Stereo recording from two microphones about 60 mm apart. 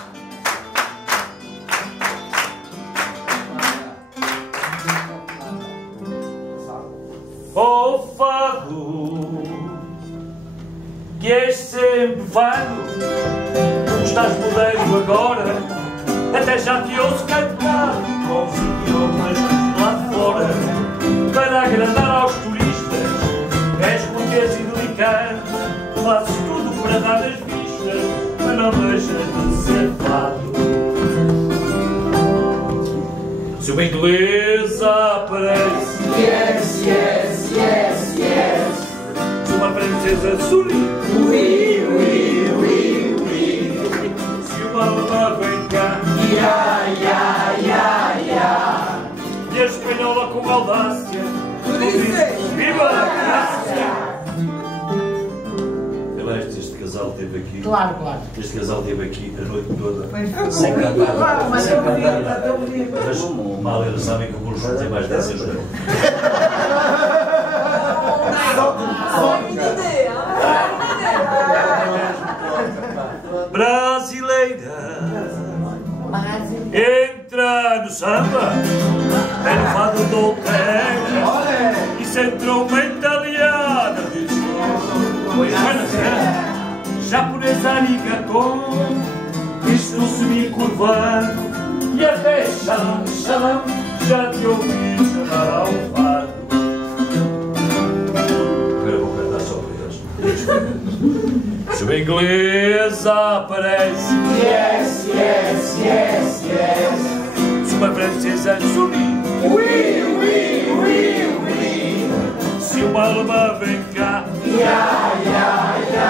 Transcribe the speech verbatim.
Por favor, que és sempre fado, tu estás moderno agora, até já te ouço cantar com os idiomas lá fora, para agradar aos turistas, és cortês e delicado, fazes tudo para dar as vistas, mas não deixas de ser fado. Se uma inglesa aparece, yes, yes, yes, yes. Se uma francesa sorri, oui, oui, oui, oui. Se uma alemã vem cá, ya, ya, ya, ya. E a espanhola com audácia, diz, viva a Grácia! Este casal teve aqui. Claro, claro. Este casal teve aqui a noite toda. Foi, sem cantar. Claro, mas sem cantar. Mas mal eles sabem que o Burros tem mais dessas não. Brasileira entra no samba, é no fado do hotel, e se entrou uma italiana, japonesa arigato, isto semi-curvado, e até xalão, xalão, já te ouvi chamar ao fado. Agora vou cantar só para eles. Se uma inglesa aparece, yes, yes, yes, yes. Se uma francesa sorri, oui, oui, oui, oui. Se uma alemã vem cá, ya, ya, ya.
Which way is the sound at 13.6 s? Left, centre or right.
Centre.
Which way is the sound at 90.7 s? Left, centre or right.
Left.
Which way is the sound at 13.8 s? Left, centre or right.
Centre.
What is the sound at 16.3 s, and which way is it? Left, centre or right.
Music, centre.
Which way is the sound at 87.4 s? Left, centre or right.
Left.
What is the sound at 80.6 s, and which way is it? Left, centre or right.
Music, centre.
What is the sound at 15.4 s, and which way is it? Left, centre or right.
Music, right.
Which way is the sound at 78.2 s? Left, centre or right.
Centre.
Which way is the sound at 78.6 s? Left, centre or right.
Right.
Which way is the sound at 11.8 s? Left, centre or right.
Centre.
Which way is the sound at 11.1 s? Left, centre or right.
Right.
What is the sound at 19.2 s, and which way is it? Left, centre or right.
Music, centre.